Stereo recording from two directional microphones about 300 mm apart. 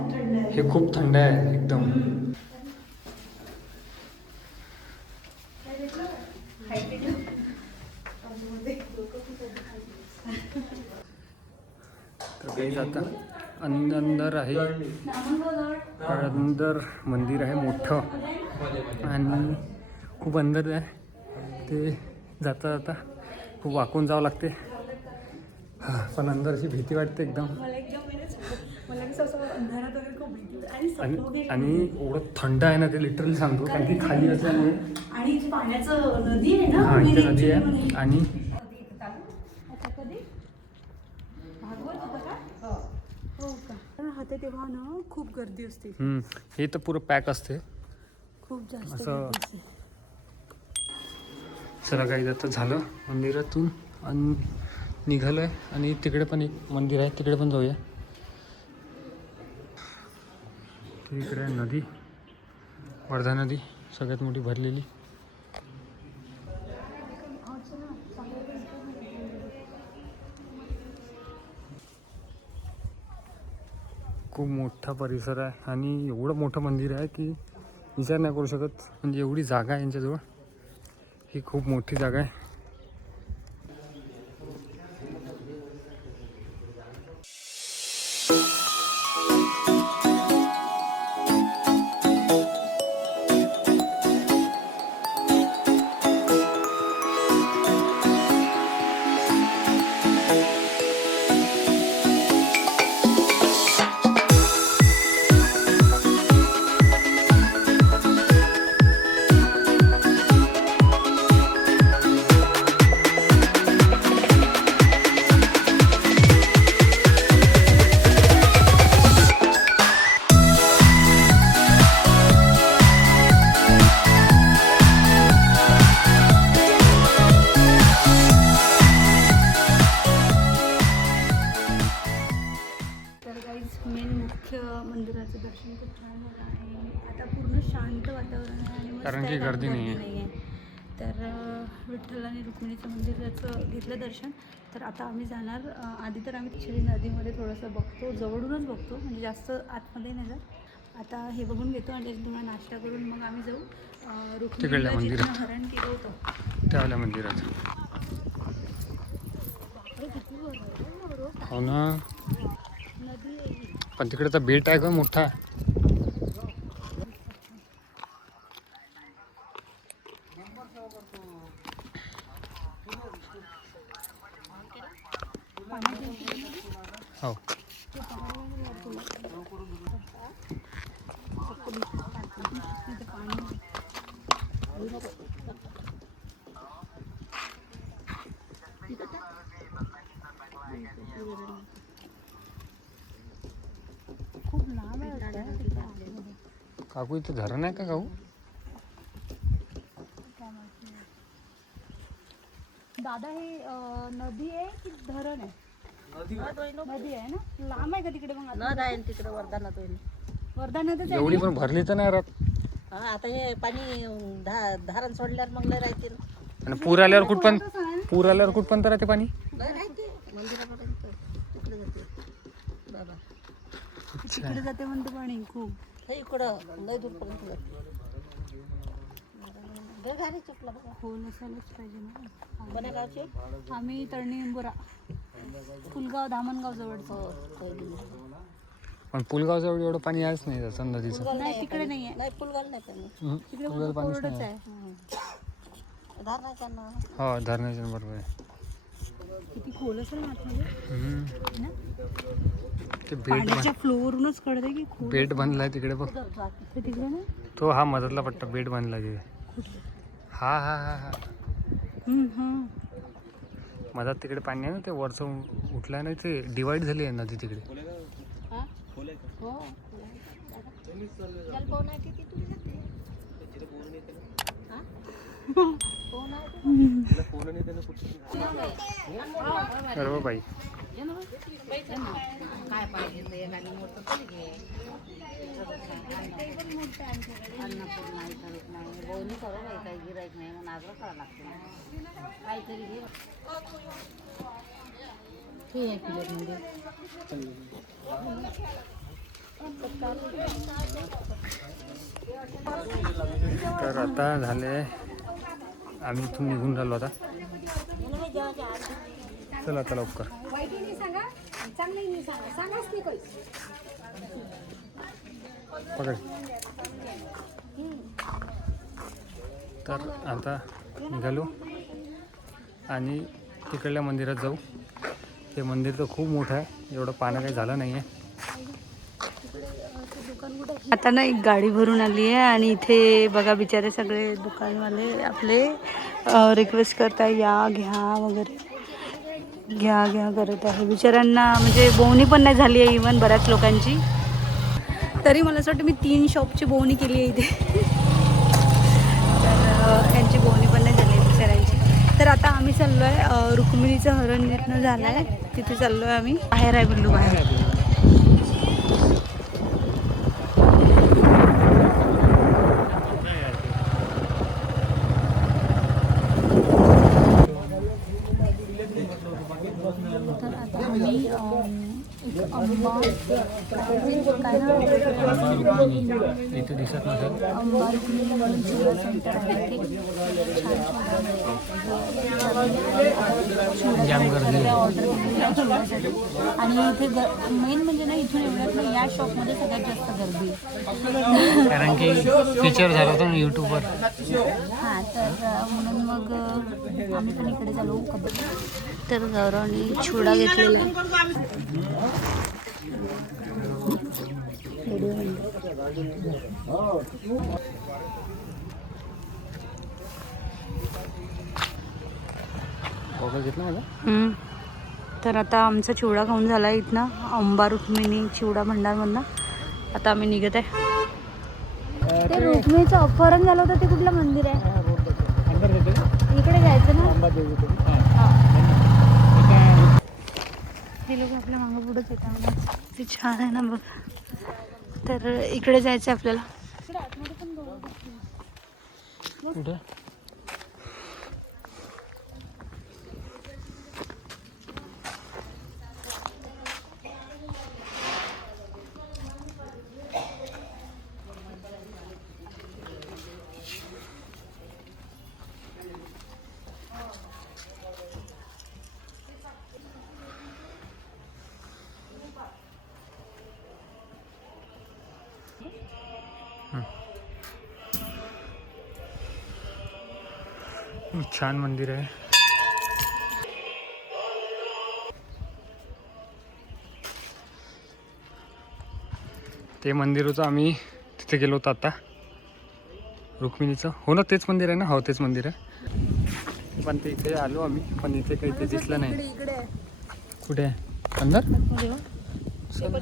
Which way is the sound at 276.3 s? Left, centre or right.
Centre.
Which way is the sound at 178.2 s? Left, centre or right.
Centre.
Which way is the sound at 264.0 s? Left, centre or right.
Centre.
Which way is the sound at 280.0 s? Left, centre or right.
Centre.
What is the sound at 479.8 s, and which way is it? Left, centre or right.
Speech, centre.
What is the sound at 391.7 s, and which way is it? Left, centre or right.
Speech, centre.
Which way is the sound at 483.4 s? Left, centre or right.
Centre.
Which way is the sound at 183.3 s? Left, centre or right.
Centre.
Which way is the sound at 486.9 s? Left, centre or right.
Centre.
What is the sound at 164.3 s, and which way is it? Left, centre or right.
Speech, centre.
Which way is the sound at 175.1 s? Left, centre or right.
Centre.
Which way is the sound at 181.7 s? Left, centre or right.
Centre.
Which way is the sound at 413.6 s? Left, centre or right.
Centre.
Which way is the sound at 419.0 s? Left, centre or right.
Centre.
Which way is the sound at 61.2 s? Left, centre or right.
Centre.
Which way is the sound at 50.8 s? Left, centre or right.
Centre.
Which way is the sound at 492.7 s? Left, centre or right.
Centre.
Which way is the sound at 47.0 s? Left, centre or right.
Centre.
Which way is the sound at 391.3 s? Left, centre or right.
Centre.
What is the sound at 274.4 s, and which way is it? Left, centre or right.
Single-lens reflex camera, centre.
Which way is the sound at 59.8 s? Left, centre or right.
Centre.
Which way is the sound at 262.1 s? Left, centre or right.
Left.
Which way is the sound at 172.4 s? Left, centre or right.
Centre.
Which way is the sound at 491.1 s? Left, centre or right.
Centre.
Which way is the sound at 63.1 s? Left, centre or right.
Centre.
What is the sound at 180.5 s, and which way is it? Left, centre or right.
Horse, centre.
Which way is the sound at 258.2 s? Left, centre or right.
Centre.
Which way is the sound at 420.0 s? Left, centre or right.
Centre.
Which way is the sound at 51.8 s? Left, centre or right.
Centre.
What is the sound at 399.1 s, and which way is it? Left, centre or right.
Speech, centre.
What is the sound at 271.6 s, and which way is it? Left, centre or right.
Speech, left.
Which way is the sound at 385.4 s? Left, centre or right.
Centre.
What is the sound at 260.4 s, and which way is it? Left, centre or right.
Speech, centre.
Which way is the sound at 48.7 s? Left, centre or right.
Centre.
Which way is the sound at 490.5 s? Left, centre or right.
Centre.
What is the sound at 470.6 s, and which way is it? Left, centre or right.
Speech, centre.